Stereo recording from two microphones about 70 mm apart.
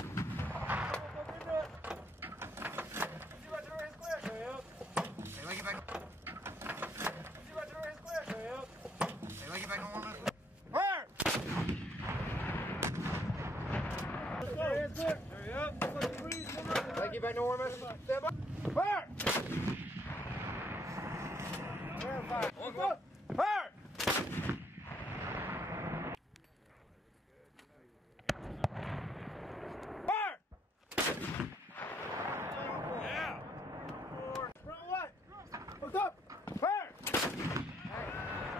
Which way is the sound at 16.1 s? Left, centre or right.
Left.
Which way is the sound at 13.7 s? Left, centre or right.
Left.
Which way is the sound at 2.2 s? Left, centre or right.
Right.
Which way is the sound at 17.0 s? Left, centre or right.
Left.